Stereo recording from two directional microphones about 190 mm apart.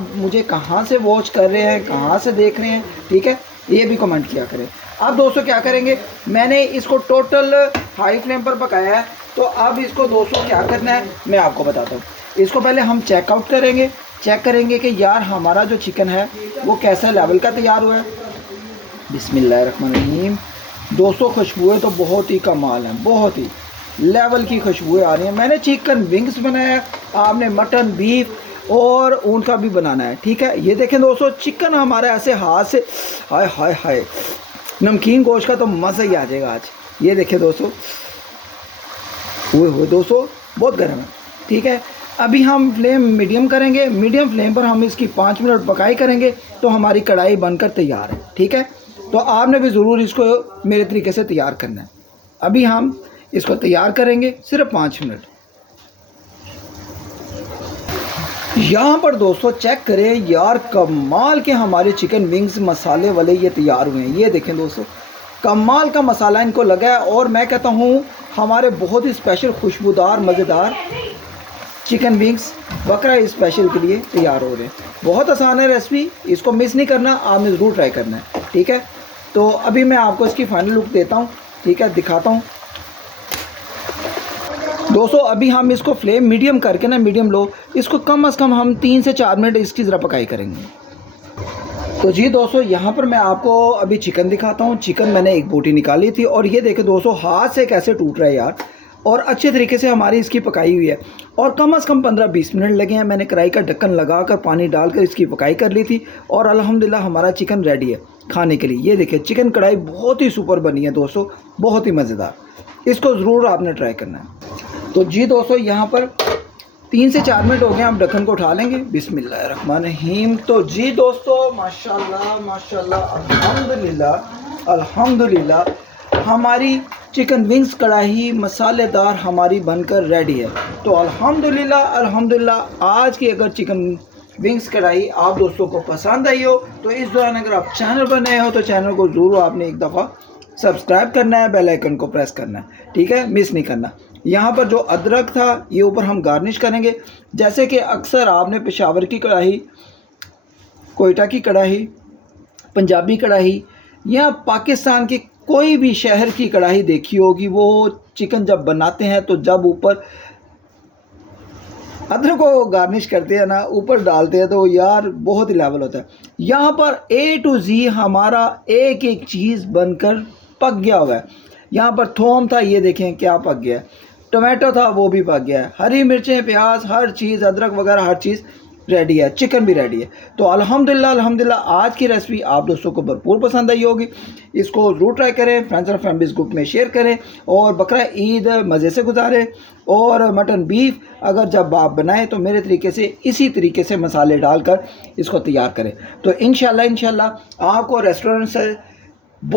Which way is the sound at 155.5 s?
40° left (ahead or behind).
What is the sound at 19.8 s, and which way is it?
Speech, 45° left (ahead or behind).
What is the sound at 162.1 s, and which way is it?
Speech, 40° left (ahead or behind).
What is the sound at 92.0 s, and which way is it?
Speech, 45° left (ahead or behind).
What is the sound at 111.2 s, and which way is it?
Speech, 40° left (ahead or behind).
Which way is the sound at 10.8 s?
45° left (ahead or behind).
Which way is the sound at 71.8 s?
40° left (ahead or behind).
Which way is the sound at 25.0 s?
40° left (ahead or behind).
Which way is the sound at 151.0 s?
40° left (ahead or behind).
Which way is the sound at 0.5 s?
35° left (ahead or behind).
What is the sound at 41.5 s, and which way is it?
Speech, 40° left (ahead or behind).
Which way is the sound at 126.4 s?
40° left (ahead or behind).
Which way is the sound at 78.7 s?
40° left (ahead or behind).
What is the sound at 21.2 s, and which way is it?
Speech, 40° left (ahead or behind).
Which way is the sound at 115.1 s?
45° left (ahead or behind).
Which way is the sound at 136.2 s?
55° left (ahead or behind).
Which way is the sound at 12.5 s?
45° left (ahead or behind).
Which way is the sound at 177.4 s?
40° left (ahead or behind).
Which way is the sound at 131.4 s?
50° left (ahead or behind).